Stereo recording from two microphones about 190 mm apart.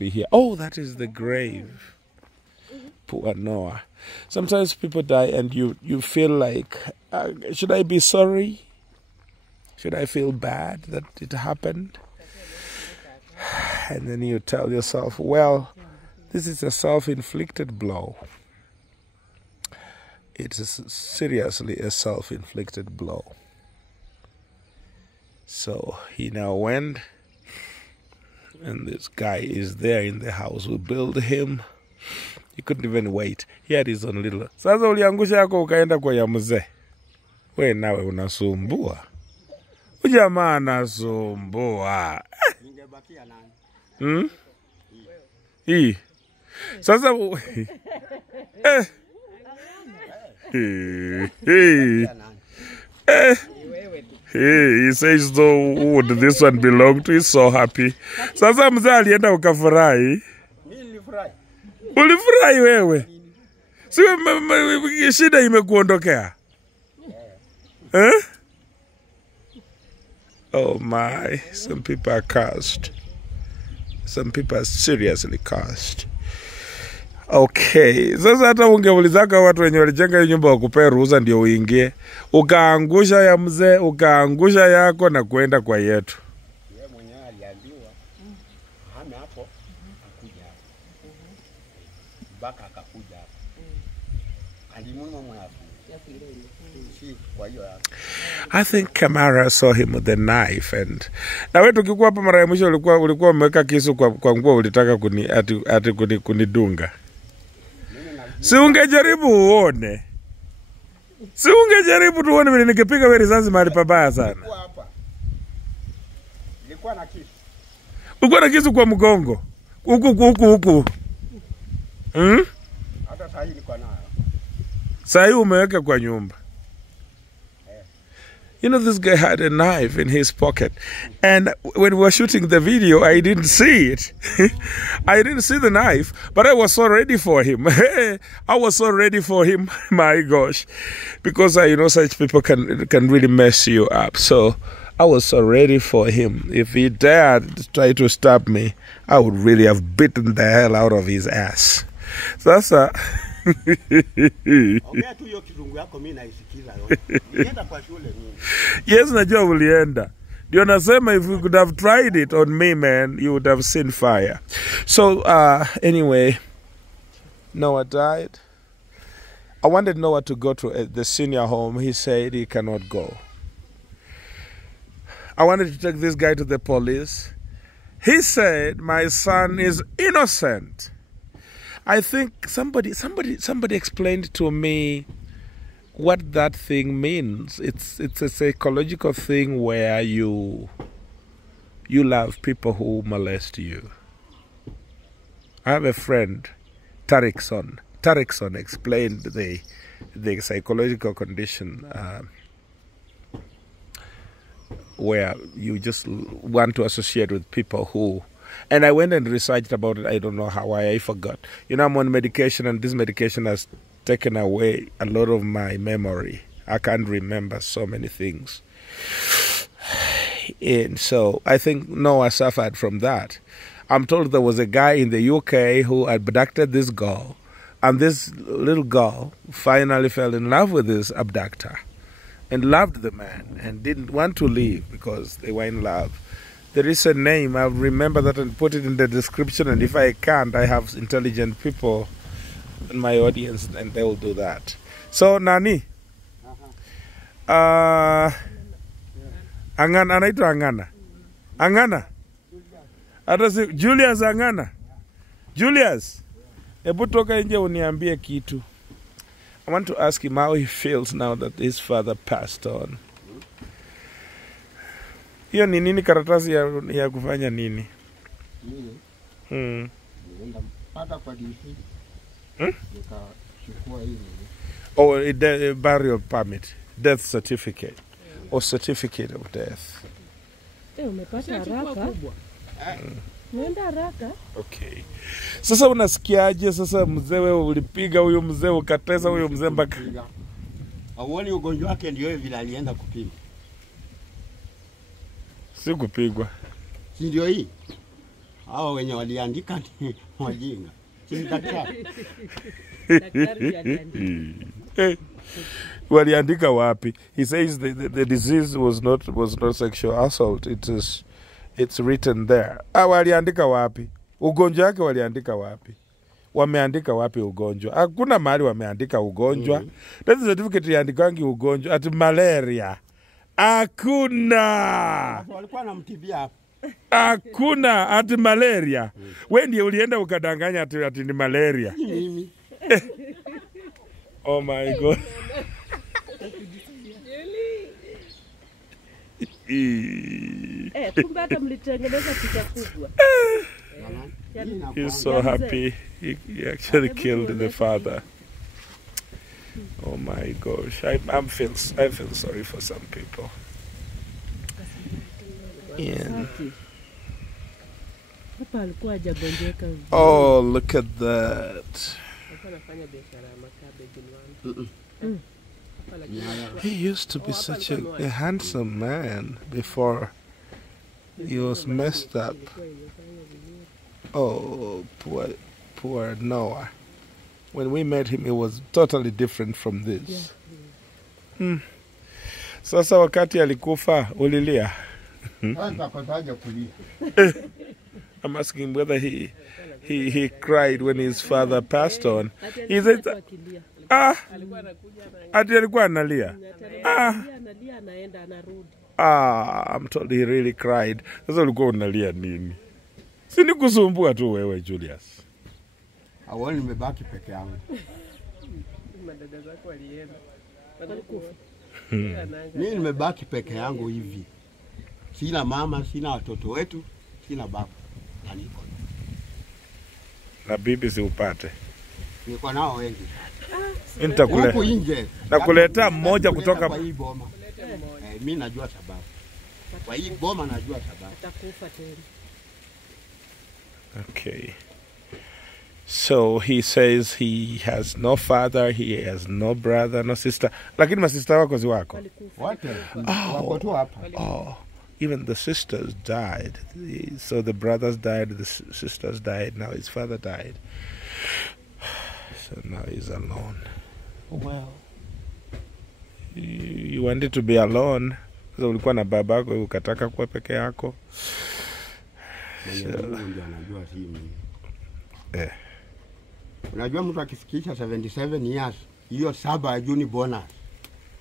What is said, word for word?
Here. Oh, that is the grave. Poor Noah. Sometimes people die and you, you feel like, uh, should I be sorry? Should I feel bad that it happened? And then you tell yourself, well, this is a self-inflicted blow. It is seriously a self-inflicted blow. So he now went. And this guy is there in the house who built him. He couldn't even wait. He had his own little. Sasa uliangusha yako ukaenda kwa ya mzee. We nawe unasumbua. Ujamaa anasumbua. Hmm? Hii. Sasa eh. Hey. Eh. Hey, he says though would this one belong to? He's so happy. Sasa mzee alienda ukafurahi. Mimi nilifurahi. Ulifurahi wewe? Si shida imekuondokea? Eh? Oh my, some people are cursed. Some people are seriously cursed. Okay, sasa hata ungeulizaka watu wenye walijenga nyumba wakupea ruhusa ndio uingie, ukaangusha ya mzee, ukaangusha yako na kwenda kwa yetu. Yeye mwenyewe aliambiwa hame hapo akuja hapo. Baka akakuja hapo. Alimwona mwafu. I think Kamara saw him with the knife and na wewe tukikuwa hapa mara ya mwisho ulikuwa ulikuwa umeweka kisu kwa kwa nguo ulitaka kuni ati ati kuni kunidunga. Si ungejaribu uone. Si ungejaribu tuone vile ningepiga wewe risasi mahali pabaya sana. Nilikuwa hapa. Nilikuwa na kisu. Ulikuwa na kisu kwa mgongo. Huku huku huku. Hmm? Hata sasa hivi niko nayo. Sasa hivi umeweka kwa nyumba. You know, this guy had a knife in his pocket. And when we were shooting the video, I didn't see it. I didn't see the knife, but I was so ready for him. I was so ready for him, my gosh. Because, uh, you know, such people can, can really mess you up. So I was so ready for him. If he dared try to stab me, I would really have bitten the hell out of his ass. So that's a... Yes, najua ulienda. Ndio nasema if you could have tried it on me, man, you would have seen fire. So, uh, anyway, Noah died. I wanted Noah to go to uh, the senior home. He said he cannot go. I wanted to take this guy to the police. He said my son is innocent. I think somebody, somebody, somebody explained to me what that thing means. It's it's a psychological thing where you you love people who molest you. I have a friend, Tarikson. Tarikson explained the the psychological condition uh, where you just want to associate with people who. And I went and researched about it. I don't know how I, I forgot. You know, I'm on medication, and this medication has taken away a lot of my memory. I can't remember so many things. And so I think Noah suffered from that. I'm told there was a guy in the U K who abducted this girl, and this little girl finally fell in love with this abductor and loved the man and didn't want to leave because they were in love. There is a name, I'll remember that and put it in the description, and if I can't, I have intelligent people in my audience and they will do that. So, Nani? Uh, Angana, anaitwa Angana. Angana? Hata si Julius Angana. Julius, hebu toka nje uniambie kitu. I want to ask him how he feels now that his father passed on. Hiyo ni nini karatasi ya, ya kufanya nini? Hmm. Mpaka kwa D C. Hmm? Nikachukua hii. Oh, a burial permit, death certificate, yeah. Or certificate of death. Eh, umepata haraka. Nenda haraka. Okay. Sasa unasikiaje sasa mzee wewe ulipiga huyo mzee ukatesa huyo mzee mpaka awali ugonjwa wake ndio vile alienda kupigwa. Si kupigwa. Si ndio hii? Hao wenye waliandika ni wajinga. Si daktari. Daktari aliandika. Waliandika wapi? He says the, the, the disease was not was not sexual assault. It is it's written there. Ah, waliandika wapi? Ugonjwa wake waliandika wapi? Wameandika wapi ugonjwa? Hakuna mahali wameandika ugonjwa. Mm. That certificate yaandikangi ugonjwa ati malaria. Hakuna. Walikuwa wanamtibia hapo. Hakuna ati malaria. Mm. Wewe ndiye ulienda ukadanganya ati, ati ni malaria. Mimi. Oh my God. Eh, kumbe hata mlitengeneza picha kubwa. He's so happy. He, he actually killed the father. Oh my gosh. I I'm feel I feel sorry for some people. Yeah. Oh, look at that. He used to be such a, a handsome man before he was messed up. Oh, poor, poor Noah. When we met him, it was totally different from this. Hmm. Sasa wakati alikufa, ulilia? I'm asking whether he, he, he cried when his father passed on. He said, ah, ati alikuwa analia. Ah, ah, I'm told he really cried. Sasa ulikuwa unalia nini? Si ni kusumbua tu wewe Julius. Awali nimebaki peke yangu. Madada zako walienda. Walikufa. Mimi nimebaki peke yangu hivi. Sina mama, sina watoto wetu, sina baba. Niko. Na bibi si upate. Niko nao wengi. Nitakule. Huko nje. Nakuleta mmoja kutoka kwa hii boma. Eh, mimi najua sababu. Kwa hii boma najua sababu. Atakufa tena. Okay. So he says he has no father, he has no brother, no sister. Lakini ma sister wako si wako? Wote. Wako tu hapa. Oh. Even the sisters died. So the brothers died, the sisters died. Now his father died. So now he's alone. Well, you wanted to be alone. So ulikuwa na babako ukataka kuwa peke yako. Eh. Unajua mtu akifikisha seventy-seven years, hiyo saba ya Juni bonus.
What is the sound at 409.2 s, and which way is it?
Speech, 45° left (ahead or behind).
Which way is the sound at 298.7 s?
10° right (ahead or behind).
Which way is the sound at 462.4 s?
10° right (ahead or behind).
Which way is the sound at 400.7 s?
10° right (ahead or behind).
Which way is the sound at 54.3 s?
Centre (ahead or behind).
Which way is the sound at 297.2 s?
30° right (ahead or behind).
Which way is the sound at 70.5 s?
Centre (ahead or behind).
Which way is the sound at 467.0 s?
10° right (ahead or behind).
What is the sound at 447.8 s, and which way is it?
Speech, 15° right (ahead or behind).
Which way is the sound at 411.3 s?
50° left (ahead or behind).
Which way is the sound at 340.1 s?
Centre (ahead or behind).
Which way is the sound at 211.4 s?
15° right (ahead or behind).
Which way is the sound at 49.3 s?
45° left (ahead or behind).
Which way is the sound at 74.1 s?
Centre (ahead or behind).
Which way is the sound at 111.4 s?
10° right (ahead or behind).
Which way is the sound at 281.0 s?
50° left (ahead or behind).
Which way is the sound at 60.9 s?
5° right (ahead or behind).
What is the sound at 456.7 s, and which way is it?
Speech, 25° right (ahead or behind).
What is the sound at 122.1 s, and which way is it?
Speech, 10° right (ahead or behind).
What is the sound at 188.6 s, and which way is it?
Speech, 5° right (ahead or behind).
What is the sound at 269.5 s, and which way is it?
Speech, 5° right (ahead or behind).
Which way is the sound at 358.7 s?
55° left (ahead or behind).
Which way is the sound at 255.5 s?
20° right (ahead or behind).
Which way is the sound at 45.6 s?
5° right (ahead or behind).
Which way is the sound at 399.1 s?
10° right (ahead or behind).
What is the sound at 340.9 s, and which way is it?
Speech, 45° left (ahead or behind).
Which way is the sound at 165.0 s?
30° right (ahead or behind).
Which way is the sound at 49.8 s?
45° left (ahead or behind).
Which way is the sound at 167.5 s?
5° left (ahead or behind).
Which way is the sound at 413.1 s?
5° right (ahead or behind).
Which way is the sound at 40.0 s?
15° right (ahead or behind).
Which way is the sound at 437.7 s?
20° right (ahead or behind).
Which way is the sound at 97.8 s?
5° right (ahead or behind).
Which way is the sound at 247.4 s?
15° right (ahead or behind).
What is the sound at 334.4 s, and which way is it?
Speech, 5° left (ahead or behind).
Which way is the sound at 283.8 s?
45° left (ahead or behind).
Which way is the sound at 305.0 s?
10° left (ahead or behind).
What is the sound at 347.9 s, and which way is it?
Speech, 10° right (ahead or behind).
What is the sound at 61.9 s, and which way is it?
Speech, 5° right (ahead or behind).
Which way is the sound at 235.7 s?
15° right (ahead or behind).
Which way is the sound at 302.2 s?
10° right (ahead or behind).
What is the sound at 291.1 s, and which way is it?
A man's voice, 5° right (ahead or behind).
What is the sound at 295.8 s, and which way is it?
Speech, 5° right (ahead or behind).